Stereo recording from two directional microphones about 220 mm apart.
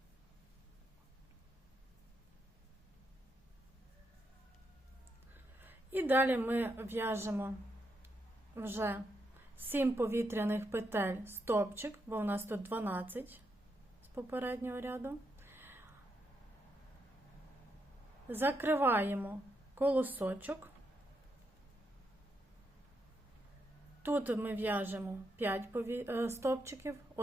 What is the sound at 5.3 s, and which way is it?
Speech, 10° right (ahead or behind).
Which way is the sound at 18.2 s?
10° right (ahead or behind).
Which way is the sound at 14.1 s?
10° right (ahead or behind).